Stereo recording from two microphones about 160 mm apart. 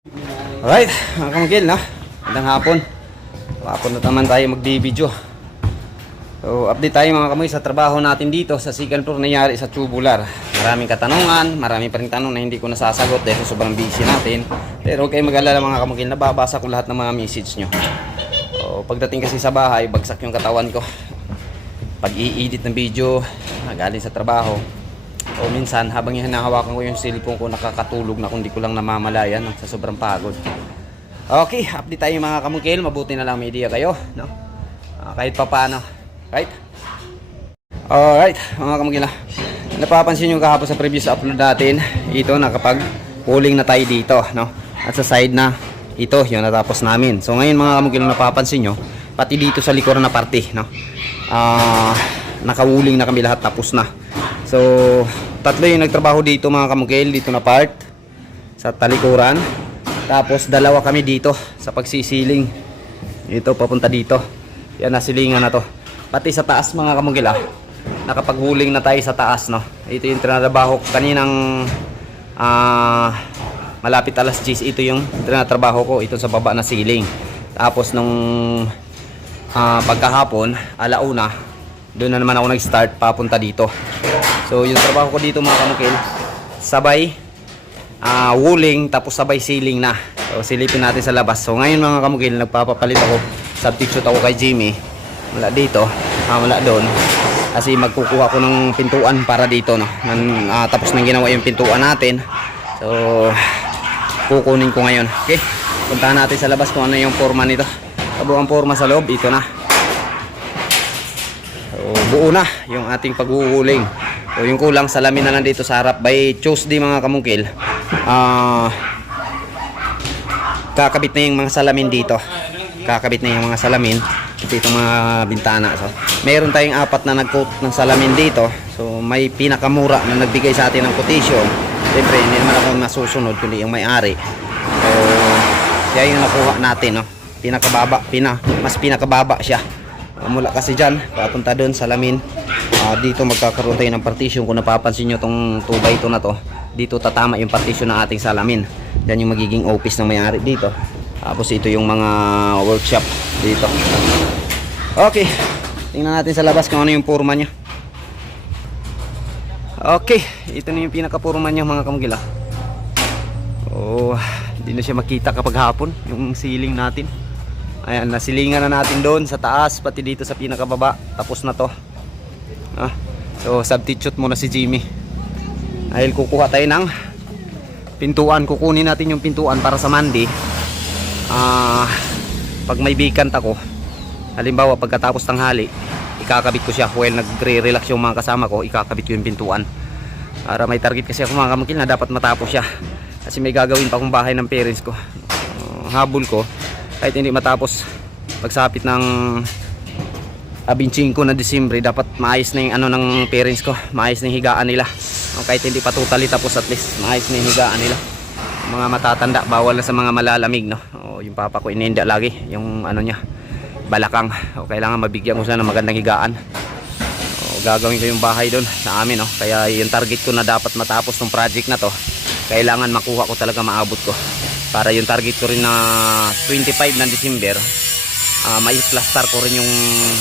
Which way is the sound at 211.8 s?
5° right (ahead or behind).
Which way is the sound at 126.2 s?
Centre (ahead or behind).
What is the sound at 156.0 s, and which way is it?
Speech, 15° right (ahead or behind).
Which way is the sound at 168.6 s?
15° left (ahead or behind).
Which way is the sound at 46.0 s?
5° left (ahead or behind).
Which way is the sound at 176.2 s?
25° left (ahead or behind).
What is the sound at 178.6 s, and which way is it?
Speech, 20° right (ahead or behind).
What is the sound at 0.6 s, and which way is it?
A man's voice, 5° left (ahead or behind).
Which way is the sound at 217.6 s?
15° left (ahead or behind).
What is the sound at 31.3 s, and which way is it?
Speech, 10° left (ahead or behind).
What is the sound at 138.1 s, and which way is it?
Speech, centre (ahead or behind).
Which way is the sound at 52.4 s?
15° left (ahead or behind).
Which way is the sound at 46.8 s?
15° left (ahead or behind).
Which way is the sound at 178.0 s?
10° right (ahead or behind).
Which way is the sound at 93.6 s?
10° left (ahead or behind).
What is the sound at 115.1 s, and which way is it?
A man's voice, centre (ahead or behind).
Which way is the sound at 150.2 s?
25° left (ahead or behind).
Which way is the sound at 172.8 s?
5° left (ahead or behind).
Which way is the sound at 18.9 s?
10° left (ahead or behind).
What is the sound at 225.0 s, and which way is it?
Speech, centre (ahead or behind).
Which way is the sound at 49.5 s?
10° right (ahead or behind).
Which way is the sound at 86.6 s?
10° left (ahead or behind).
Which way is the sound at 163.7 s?
10° left (ahead or behind).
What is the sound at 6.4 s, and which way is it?
Speech, 15° left (ahead or behind).